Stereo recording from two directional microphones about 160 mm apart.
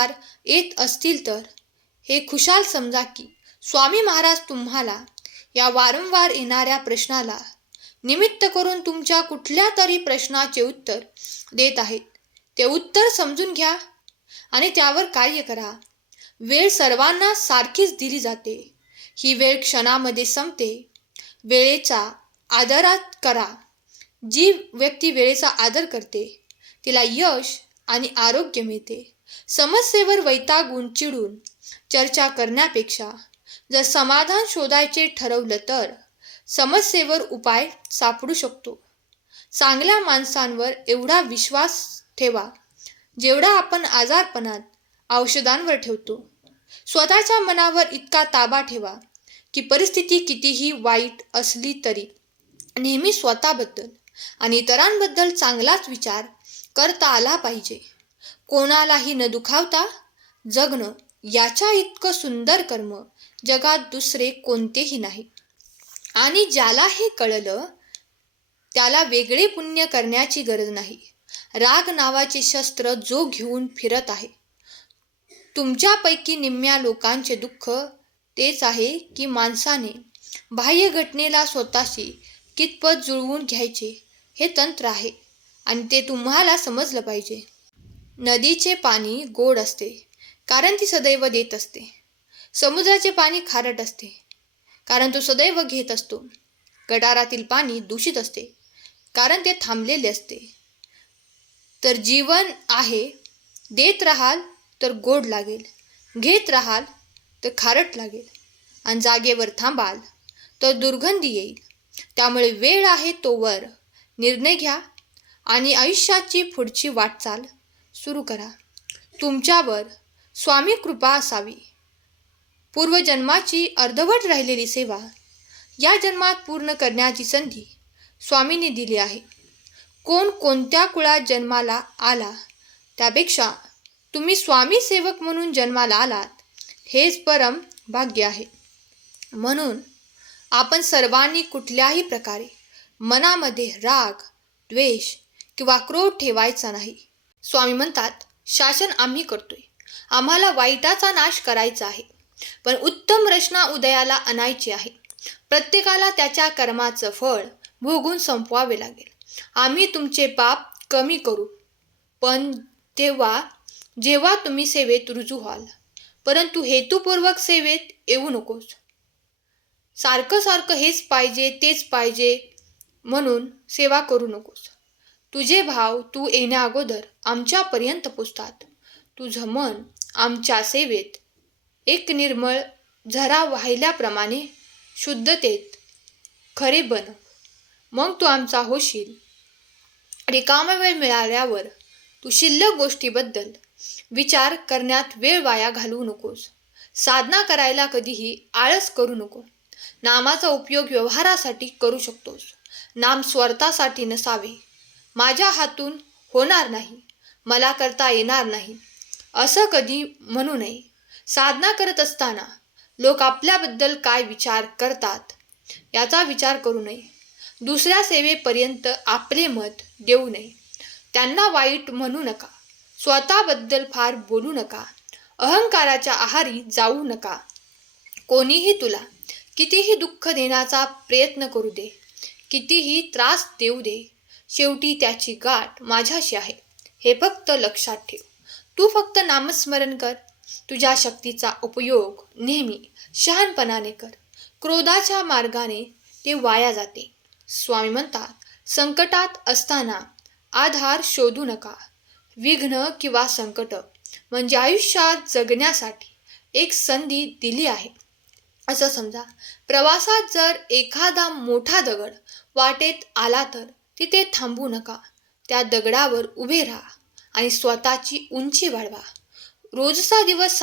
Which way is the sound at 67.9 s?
20° right (ahead or behind).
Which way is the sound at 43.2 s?
25° right (ahead or behind).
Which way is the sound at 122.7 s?
20° right (ahead or behind).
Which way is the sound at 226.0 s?
15° right (ahead or behind).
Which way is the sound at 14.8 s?
30° right (ahead or behind).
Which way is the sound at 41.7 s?
Centre (ahead or behind).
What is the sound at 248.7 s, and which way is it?
A woman's voice, 15° right (ahead or behind).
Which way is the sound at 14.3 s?
30° right (ahead or behind).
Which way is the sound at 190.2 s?
15° right (ahead or behind).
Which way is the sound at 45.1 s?
25° right (ahead or behind).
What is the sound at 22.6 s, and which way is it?
A woman's voice, 25° right (ahead or behind).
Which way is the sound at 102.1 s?
25° right (ahead or behind).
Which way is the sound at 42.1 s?
25° right (ahead or behind).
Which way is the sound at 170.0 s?
20° right (ahead or behind).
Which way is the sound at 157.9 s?
15° right (ahead or behind).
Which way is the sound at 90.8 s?
25° right (ahead or behind).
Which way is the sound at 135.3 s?
20° right (ahead or behind).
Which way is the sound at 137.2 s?
25° right (ahead or behind).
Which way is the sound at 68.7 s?
25° right (ahead or behind).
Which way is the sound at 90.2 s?
25° right (ahead or behind).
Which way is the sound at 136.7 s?
25° right (ahead or behind).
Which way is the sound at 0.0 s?
30° right (ahead or behind).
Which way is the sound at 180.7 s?
15° right (ahead or behind).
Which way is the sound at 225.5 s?
15° right (ahead or behind).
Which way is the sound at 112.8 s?
25° right (ahead or behind).